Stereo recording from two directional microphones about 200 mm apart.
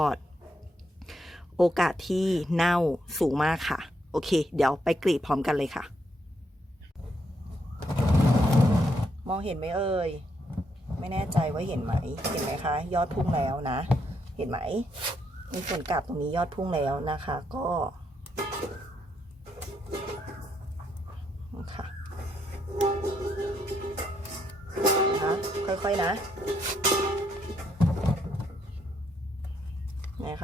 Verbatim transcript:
โอกาสที่เน่าสูงมากค่ะโอเคเดี๋ยวไปกรีดพร้อมกันเลยค่ะมองเห็นไหมเอ่ยไม่แน่ใจว่าเห็นไหมเห็นไหมคะยอดพุ่งแล้วนะเห็นไหมในส่วนกาบตรงนี้ยอดพุ่งแล้วนะคะก็ค่ะนะคะค่อยๆนะ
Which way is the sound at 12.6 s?
30° right (ahead or behind).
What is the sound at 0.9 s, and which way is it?
Speech, centre (ahead or behind).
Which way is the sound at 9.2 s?
30° right (ahead or behind).